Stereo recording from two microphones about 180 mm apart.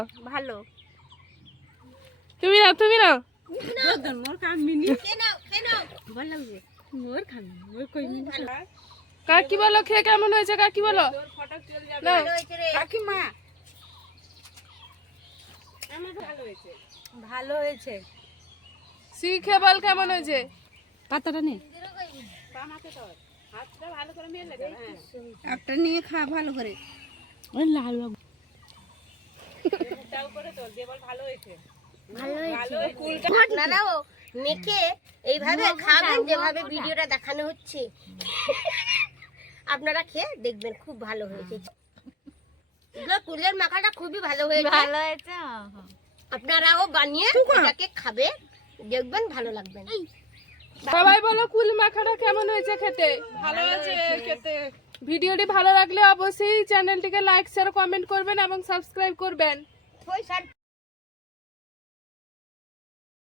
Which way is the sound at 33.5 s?
20° right (ahead or behind).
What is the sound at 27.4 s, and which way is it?
Speech, 25° left (ahead or behind).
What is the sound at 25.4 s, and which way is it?
Speech, 75° right (ahead or behind).